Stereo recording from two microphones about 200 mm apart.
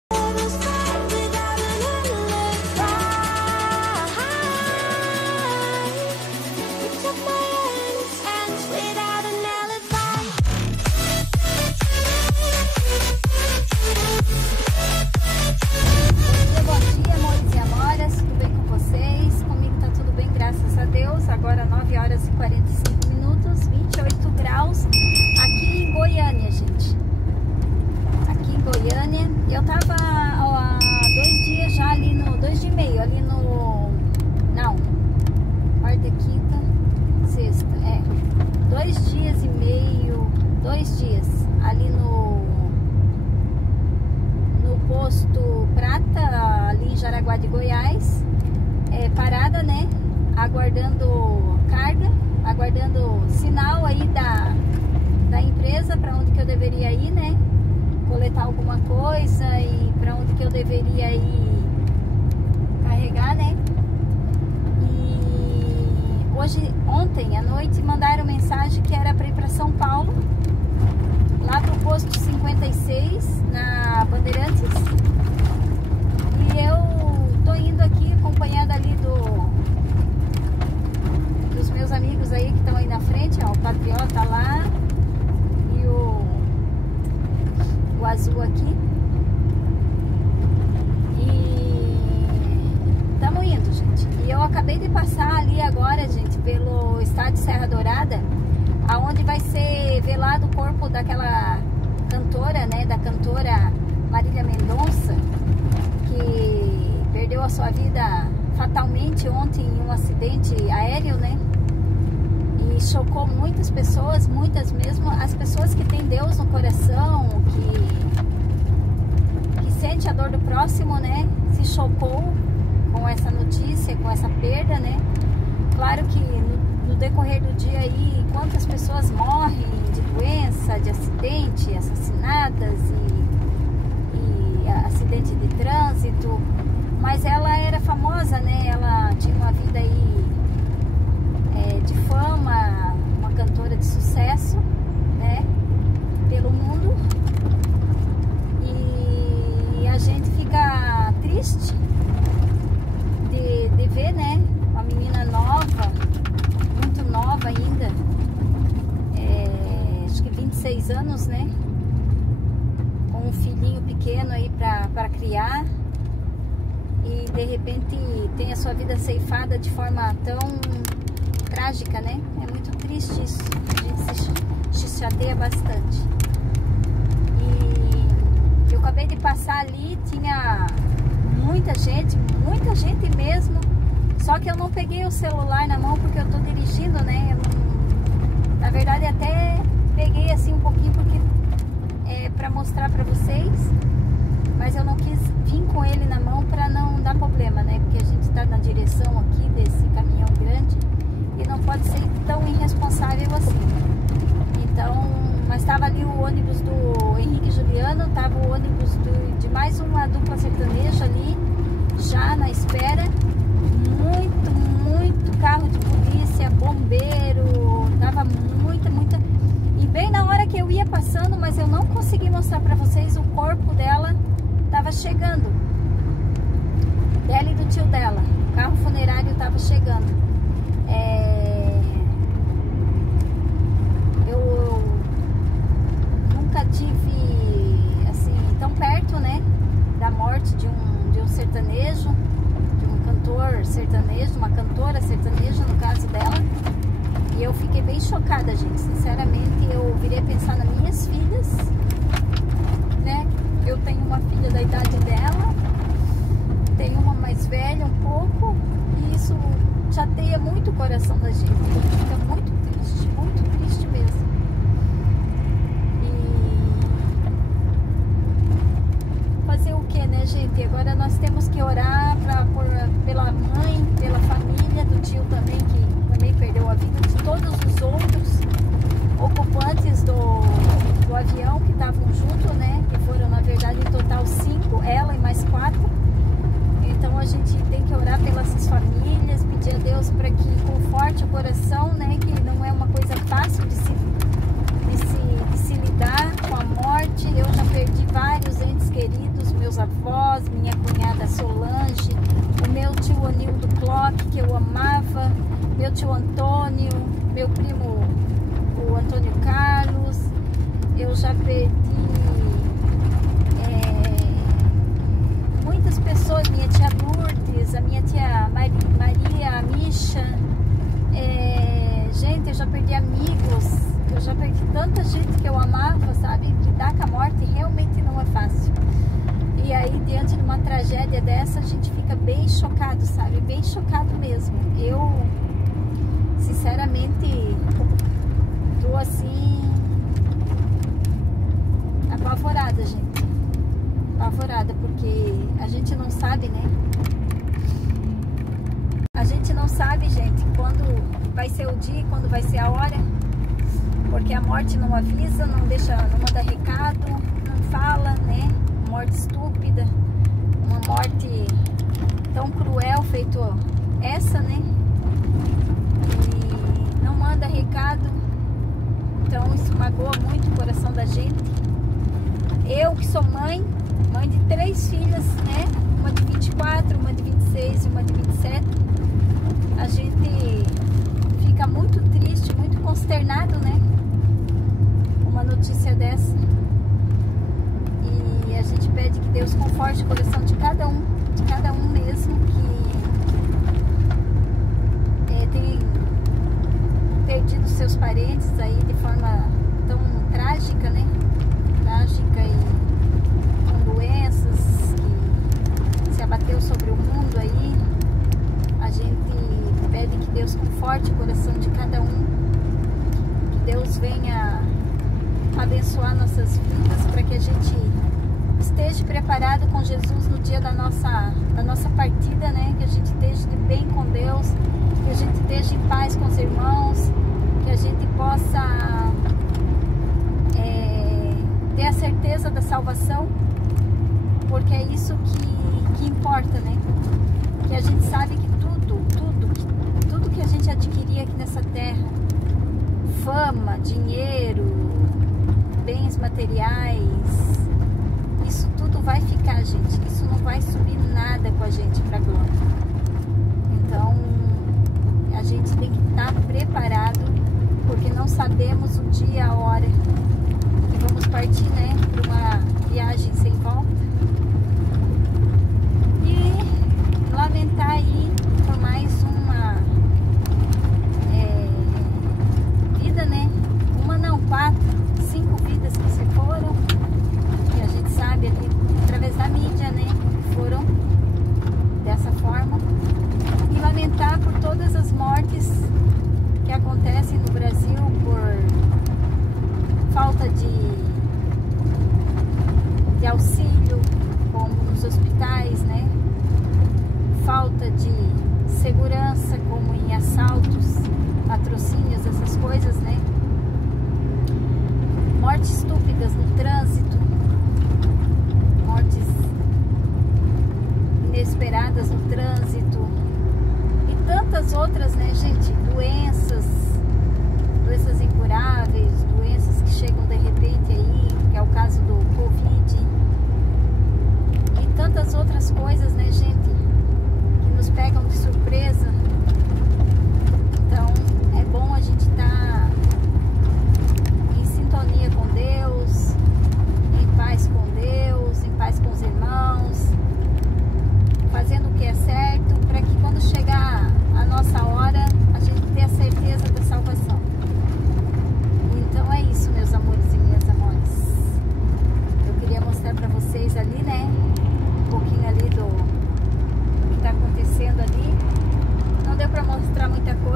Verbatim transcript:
Agora nove horas e quarenta e cinco minutos, vinte e oito graus aqui em Goiânia, gente. Aqui em Goiânia. Eu tava ó, há dois dias já ali no... Dois dias e meio ali no... Não. Quarta, quinta, sexta. É. Dois dias e meio... Dois dias ali no... No posto Prata, ali em Jaraguá de Goiás. É, parada, né? Aguardando carga, aguardando sinal aí da, da empresa para onde que eu deveria ir, né? Coletar alguma coisa e para onde que eu deveria ir carregar, né? E hoje, ontem à noite, mandaram mensagem que era para ir para São Paulo, lá pro posto cinquenta e seis, na Bandeirantes. E eu tô indo aqui acompanhada ali do... dos meus amigos aí que estão aí na frente, ó, o Patriota lá e o, o Azul aqui. E estamos indo, gente. E eu acabei de passar ali agora, gente, pelo estádio Serra Dourada, aonde vai ser velado o corpo daquela cantora, né, da cantora Marília Mendonça, que perdeu a sua vida fatalmente ontem em um acidente aéreo, né? E chocou muitas pessoas, muitas mesmo, as pessoas que têm Deus no coração, que, que sente a dor do próximo, né? Se chocou com essa notícia, com essa perda, né? Claro que no, no decorrer do dia aí, quantas pessoas morrem de doença, de acidente, assassinadas e, e acidente de trânsito. Mas ela era famosa, né? Ela tinha uma vida aí é, de fama, uma cantora de sucesso, né? Pelo mundo. E a gente fica triste de, de ver, né? Uma menina nova, muito nova ainda. É, acho que vinte e seis anos, né? Com um filhinho pequeno aí pra, pra criar. E de repente tem a sua vida ceifada de forma tão trágica, né? É muito triste isso. A gente se, se chateia bastante. E eu acabei de passar ali, tinha muita gente, muita gente mesmo. Só que eu não peguei o celular na mão porque eu tô dirigindo, né? Eu não, na verdade até peguei assim um pouquinho porque é pra mostrar pra vocês. Mas eu não quis vir com ele na mão para não dar problema, né? Porque a gente está na direção aqui desse caminhão grande e não pode ser tão irresponsável assim. Então, mas estava ali o ônibus do Henrique Juliano, estava o ônibus do, de mais uma dupla sertaneja ali, já na espera. Muito, muito carro de polícia, bombeiro, tava muita, muita... E bem na hora que eu ia passando, mas eu não consegui mostrar para vocês o corpo dela. Tava chegando, dela e do tio dela, o carro funerário tava chegando. É... Eu nunca tive assim tão perto, né, da morte de um de um sertanejo, de um cantor sertanejo, uma cantora sertaneja no caso dela. E eu fiquei bem chocada, gente. Sinceramente, eu virei pensar nas minhas filhas, né? Eu tenho uma filha da idade dela, tenho uma mais velha um pouco, e isso chateia muito o coração da gente. A gente fica muito triste, muito triste mesmo. E fazer o que, né, gente? Agora nós temos que orar pra, por, pela mãe, pela família, do tio também, que também perdeu a vida, de todos os outros ocupantes do, do avião que estavam junto, né? Que foram, na verdade, em total cinco, ela e mais quatro. Então a gente tem que orar pelas famílias, pedir a Deus para que conforte o coração, né? Que não é uma coisa fácil de se, de se, de se lidar. A morte, eu já perdi vários entes queridos, meus avós, minha cunhada Solange, o meu tio Onildo Clock, que eu amava, meu tio Antônio, meu primo, o Antônio Carlos. Eu já perdi é, muitas pessoas, minha tia Lourdes, a minha tia Maria, Maria Misha. É, gente, eu já perdi amigos, eu já perdi tanta gente que eu amava, sabe? Lidar com a morte realmente não é fácil. E aí, diante de uma tragédia dessa, a gente fica bem chocado, sabe? Bem chocado mesmo. Eu, sinceramente, tô assim, apavorada, gente. Apavorada, porque a gente não sabe, né? A gente não sabe, gente, quando vai ser o dia, quando vai ser a hora. Porque a morte não avisa, não deixa, não manda recado, não fala, né? Morte estúpida, uma morte tão cruel feito essa, né? E não manda recado, então isso magoa muito o coração da gente. Eu que sou mãe, mãe de três filhas, né? Uma de vinte e quatro, uma de vinte e seis e uma de vinte e sete. A gente fica muito triste, muito consternado, né? Uma notícia dessa. E a gente pede que Deus conforte o coração de cada um, de cada um mesmo, que é, tem perdido seus parentes aí de forma tão trágica, né? Trágica e com doenças que se abateu sobre o mundo aí. A gente pede que Deus conforte o coração de cada um, que Deus venha abençoar nossas vidas para que a gente esteja preparado com Jesus no dia da nossa, da nossa partida, né? Que a gente esteja de bem com Deus, que a gente esteja em paz com os irmãos, que a gente possa é, ter a certeza da salvação, porque é isso que, que importa, né? Que a gente sabe que tudo, tudo, tudo que a gente adquirir aqui nessa terra, fama, dinheiro, bens materiais, isso tudo vai ficar, gente. Isso não vai subir nada com a gente para a glória. Então, a gente tem que estar preparado, porque não sabemos o dia, a hora que vamos partir, né, para uma viagem sem volta. E lamentar aí por mais uma é, vida, né? Uma não, quatro, cinco vidas que se foram, que a gente sabe ali, através da mídia, né? Foram dessa forma. E lamentar por todas as mortes que acontecem no Brasil por falta de, de auxílio, como nos hospitais, né? Falta de segurança, como em assaltos, patrocínios, essas coisas, né? Mortes estúpidas no trânsito, mortes inesperadas no trânsito e tantas outras, né, gente? Doenças, doenças incuráveis, doenças que chegam de repente aí, que é o caso do Covid e tantas outras coisas, né, gente? Que nos pegam de surpresa. Então é bom a gente estar em sintonia com Deus, em paz com Deus, em paz com os irmãos, fazendo o que é certo, para que quando chegar a nossa hora, a gente tenha a certeza da salvação. Então é isso, meus amores e minhas amores. Eu queria mostrar para vocês ali, né, um pouquinho ali do, do que está acontecendo ali. Não deu para mostrar muita coisa.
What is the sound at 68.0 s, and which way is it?
Speech, 15° left (ahead or behind).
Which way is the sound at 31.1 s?
Centre (ahead or behind).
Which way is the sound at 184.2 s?
15° left (ahead or behind).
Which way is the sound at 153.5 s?
15° left (ahead or behind).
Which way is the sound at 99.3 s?
20° left (ahead or behind).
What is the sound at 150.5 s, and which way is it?
Vehicle, 15° left (ahead or behind).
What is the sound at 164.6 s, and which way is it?
Speech, 15° left (ahead or behind).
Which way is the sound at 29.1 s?
15° left (ahead or behind).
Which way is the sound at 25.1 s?
Centre (ahead or behind).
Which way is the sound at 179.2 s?
15° left (ahead or behind).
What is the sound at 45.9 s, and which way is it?
Vehicle, 20° left (ahead or behind).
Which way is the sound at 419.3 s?
5° left (ahead or behind).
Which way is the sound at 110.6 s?
20° left (ahead or behind).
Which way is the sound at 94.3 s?
15° left (ahead or behind).